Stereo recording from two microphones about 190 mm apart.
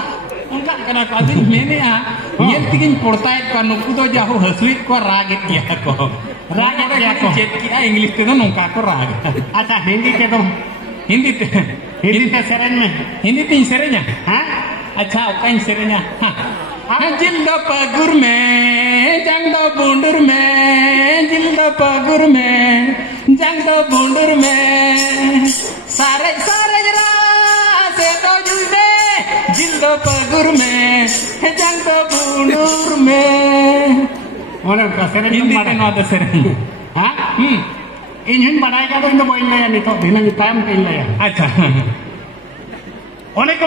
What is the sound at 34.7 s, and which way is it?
A man's voice, 35° left (ahead or behind).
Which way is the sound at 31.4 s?
30° left (ahead or behind).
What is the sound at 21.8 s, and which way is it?
Music, 30° left (ahead or behind).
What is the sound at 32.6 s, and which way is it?
Music, 30° left (ahead or behind).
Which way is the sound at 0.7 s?
30° left (ahead or behind).